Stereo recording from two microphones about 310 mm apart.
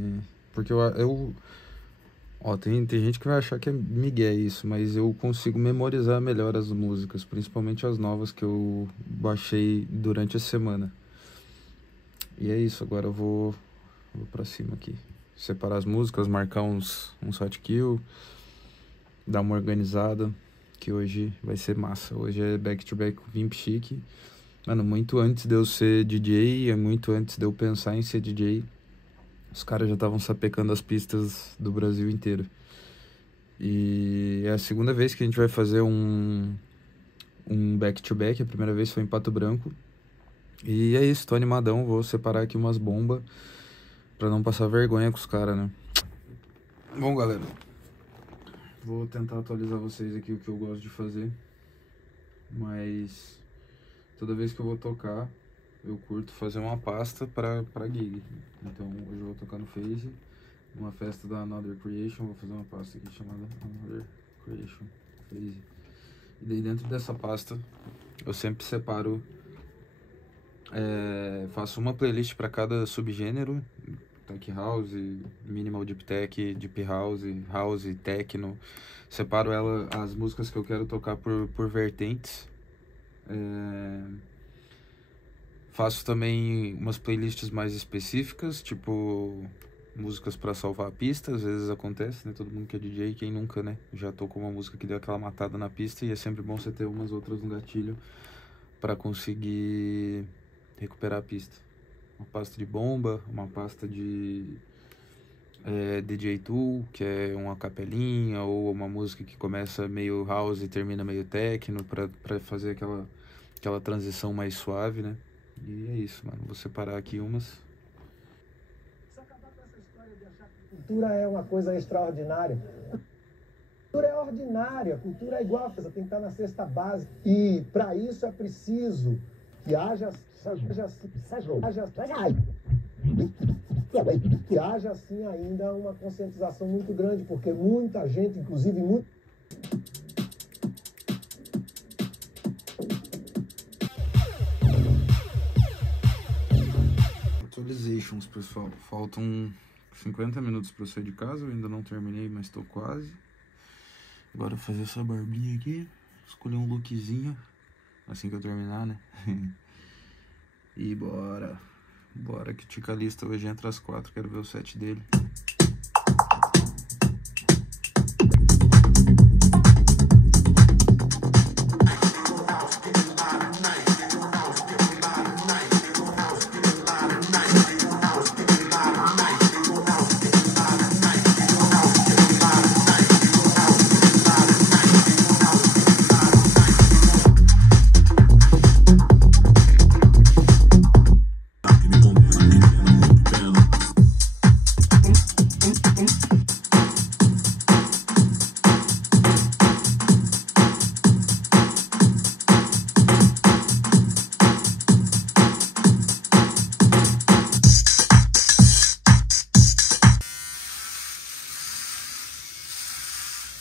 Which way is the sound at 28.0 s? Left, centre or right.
Centre.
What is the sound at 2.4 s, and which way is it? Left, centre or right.
Speech, centre.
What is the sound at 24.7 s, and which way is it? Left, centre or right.
Speech, centre.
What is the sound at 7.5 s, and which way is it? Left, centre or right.
Speech, centre.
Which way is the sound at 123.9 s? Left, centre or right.
Centre.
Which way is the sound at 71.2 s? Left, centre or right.
Centre.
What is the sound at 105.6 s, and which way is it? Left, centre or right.
Speech, centre.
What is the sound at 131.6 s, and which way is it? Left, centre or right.
Speech, centre.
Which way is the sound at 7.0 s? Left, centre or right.
Centre.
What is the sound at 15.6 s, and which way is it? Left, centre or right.
Speech, centre.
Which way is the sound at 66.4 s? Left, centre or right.
Centre.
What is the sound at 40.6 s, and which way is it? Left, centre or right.
Speech, centre.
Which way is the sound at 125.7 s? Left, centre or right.
Centre.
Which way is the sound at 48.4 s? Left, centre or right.
Centre.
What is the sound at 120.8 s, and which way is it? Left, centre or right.
Speech, left.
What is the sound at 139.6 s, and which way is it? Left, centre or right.
Music, centre.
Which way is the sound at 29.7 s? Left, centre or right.
Centre.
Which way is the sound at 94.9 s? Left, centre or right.
Centre.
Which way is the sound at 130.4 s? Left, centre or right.
Centre.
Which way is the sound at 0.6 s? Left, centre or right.
Centre.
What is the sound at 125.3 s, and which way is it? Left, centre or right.
Speech, centre.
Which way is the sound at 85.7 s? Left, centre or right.
Centre.